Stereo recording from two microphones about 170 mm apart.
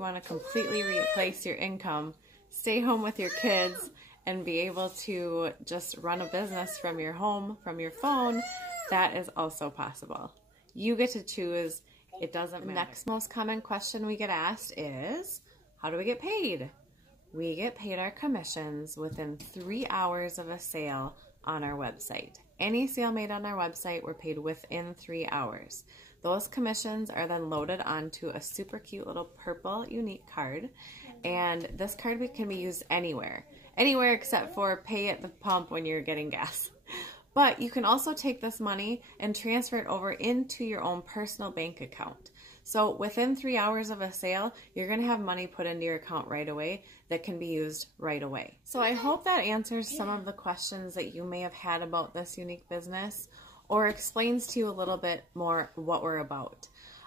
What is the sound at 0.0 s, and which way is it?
Speech, 15° right (ahead or behind).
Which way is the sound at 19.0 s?
20° right (ahead or behind).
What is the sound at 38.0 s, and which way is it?
Speech, 20° right (ahead or behind).